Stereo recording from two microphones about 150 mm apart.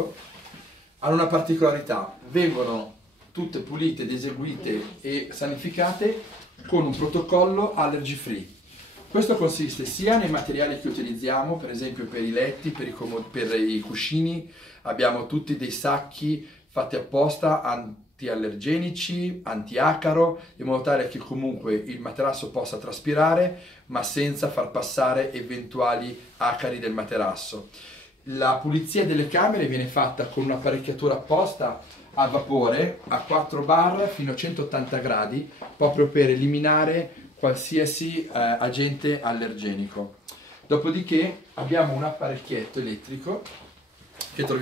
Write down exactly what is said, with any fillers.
hanno una particolarità, vengono tutte pulite ed eseguite e sanificate con un protocollo allergy free. Questo consiste sia nei materiali che utilizziamo, per esempio per i letti, per i, per i cuscini, abbiamo tutti dei sacchi fatti apposta, antiallergenici, antiacaro, in modo tale che comunque il materasso possa traspirare, ma senza far passare eventuali acari del materasso. La pulizia delle camere viene fatta con un'apparecchiatura apposta a vapore a quattro bar fino a centottanta gradi, proprio per eliminare qualsiasi eh, agente allergenico. Dopodiché abbiamo un apparecchietto elettrico che troviamo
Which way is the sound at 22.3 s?
Centre (ahead or behind).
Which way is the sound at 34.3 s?
70° left (ahead or behind).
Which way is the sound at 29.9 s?
65° left (ahead or behind).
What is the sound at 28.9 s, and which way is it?
Speech, 45° left (ahead or behind).